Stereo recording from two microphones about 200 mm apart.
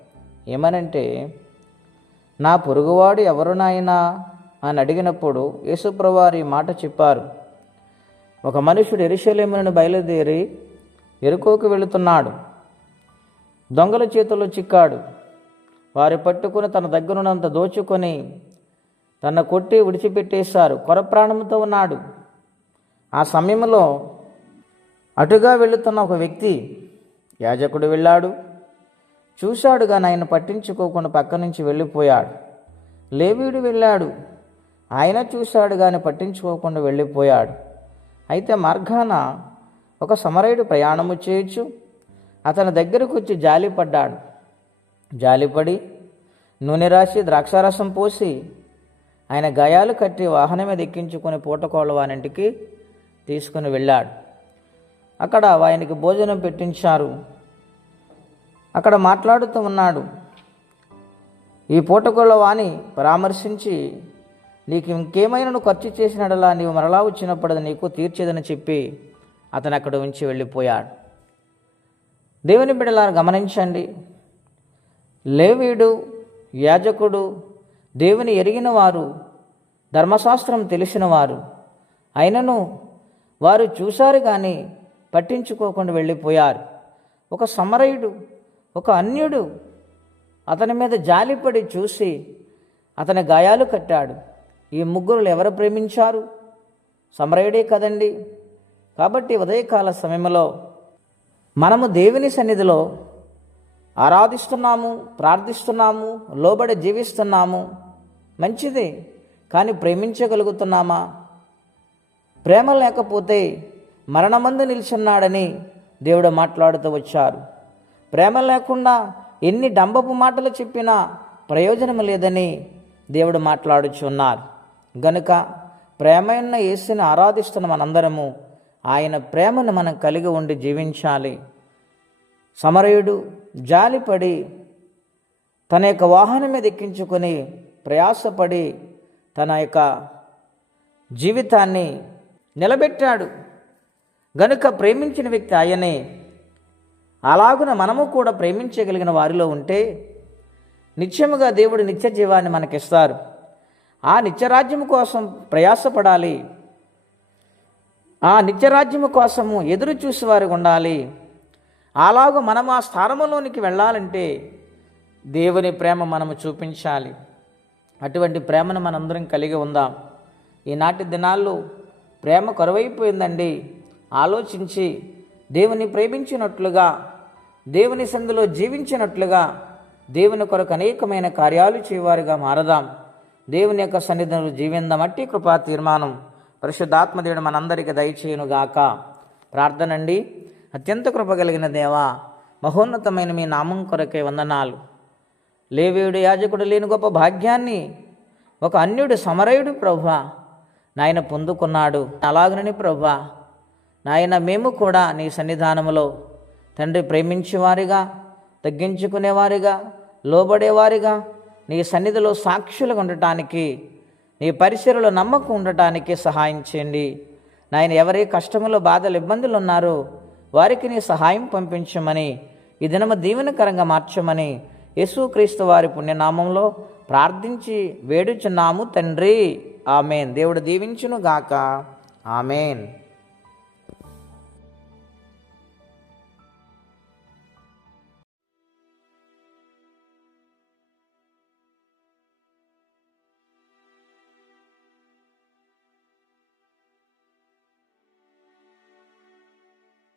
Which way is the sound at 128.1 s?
25° right (ahead or behind).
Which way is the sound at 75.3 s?
5° right (ahead or behind).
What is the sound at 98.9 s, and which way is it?
A man's voice, 35° right (ahead or behind).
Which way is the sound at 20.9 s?
35° right (ahead or behind).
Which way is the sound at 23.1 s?
10° left (ahead or behind).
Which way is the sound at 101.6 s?
35° right (ahead or behind).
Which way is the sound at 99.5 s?
15° right (ahead or behind).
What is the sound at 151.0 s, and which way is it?
A woman's voice, 5° right (ahead or behind).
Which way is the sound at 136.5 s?
15° right (ahead or behind).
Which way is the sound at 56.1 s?
30° right (ahead or behind).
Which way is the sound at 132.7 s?
15° right (ahead or behind).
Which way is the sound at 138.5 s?
15° right (ahead or behind).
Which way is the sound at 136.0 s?
15° right (ahead or behind).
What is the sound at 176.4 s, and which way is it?
Speech, 30° right (ahead or behind).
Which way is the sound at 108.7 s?
30° right (ahead or behind).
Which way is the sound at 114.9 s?
40° right (ahead or behind).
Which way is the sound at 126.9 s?
35° right (ahead or behind).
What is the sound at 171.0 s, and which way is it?
A man's voice, centre (ahead or behind).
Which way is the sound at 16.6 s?
25° right (ahead or behind).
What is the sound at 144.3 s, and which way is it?
A woman's voice, centre (ahead or behind).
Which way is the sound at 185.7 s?
10° left (ahead or behind).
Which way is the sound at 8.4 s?
Centre (ahead or behind).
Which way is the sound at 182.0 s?
15° right (ahead or behind).